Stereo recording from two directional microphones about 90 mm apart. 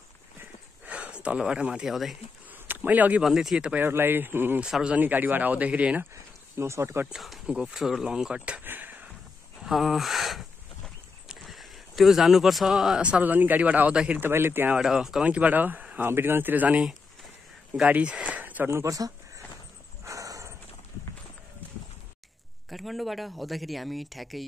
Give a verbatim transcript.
तलबाट माथि आउँदाखेरि मैले अघि भन्दै थिएँ तपाईँहरूलाई सार्वजनिक गाडीबाट आउँदाखेरि होइन नो सर्टकट गो फर लङ कट त्यो जानुपर्छ। सार्वजनिक गाडीबाट आउँदाखेरि तपाईँले त्यहाँबाट कलङ्कीबाट वीरगञ्जतिर जाने गाडी चढ्नुपर्छ। काठमाडौँबाट आउँदाखेरि हामी ठ्याक्कै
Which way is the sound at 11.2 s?
Centre (ahead or behind).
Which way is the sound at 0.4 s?
15° right (ahead or behind).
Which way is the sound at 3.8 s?
25° right (ahead or behind).